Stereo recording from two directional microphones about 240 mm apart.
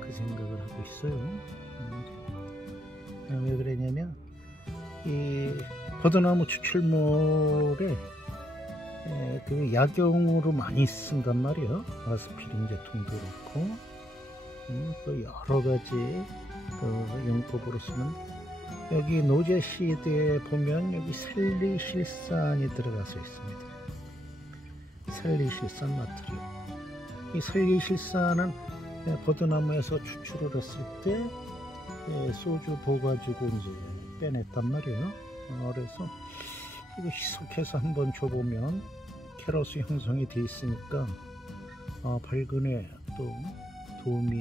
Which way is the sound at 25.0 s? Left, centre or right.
Centre.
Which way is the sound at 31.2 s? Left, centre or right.
Centre.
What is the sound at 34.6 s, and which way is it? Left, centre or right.
Speech, centre.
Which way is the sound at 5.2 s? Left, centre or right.
Centre.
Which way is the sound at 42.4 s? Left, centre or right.
Centre.